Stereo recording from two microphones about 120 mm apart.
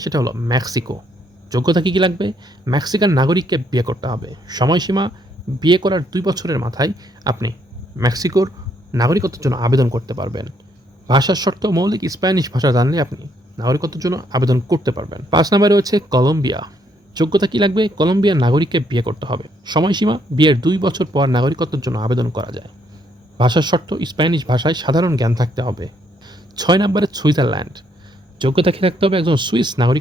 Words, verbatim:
সেটা হলো মেক্সিকো। যোগ্যতা কী কী লাগবে? মেক্সিকান নাগরিককে বিয়ে করতে হবে। সময়সীমা বিয়ে করার দুই বছরের মাথায় আপনি মেক্সিকোর নাগরিকত্বের জন্য আবেদন করতে পারবেন। ভাষার শর্ত মৌলিক স্প্যানিশ ভাষা জানলে আপনি নাগরিকত্বের জন্য আবেদন করতে পারবেন। পাঁচ নম্বরে রয়েছে কলম্বিয়া। যোগ্যতা কী লাগবে? কলম্বিয়ার নাগরিককে বিয়ে করতে হবে। সময়সীমা বিয়ের দুই বছর পর নাগরিকত্বের জন্য আবেদন করা যায়। ভাষার শর্ত স্প্যানিশ ভাষায় সাধারণ জ্ঞান থাকতে হবে। ছয় নম্বরে সুইজারল্যান্ড। যোগ্যতা কী থাকতে হবে? একজন সুইস নাগরিক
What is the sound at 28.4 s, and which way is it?
Speech, 50° right (ahead or behind).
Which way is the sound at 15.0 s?
35° right (ahead or behind).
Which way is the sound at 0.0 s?
30° right (ahead or behind).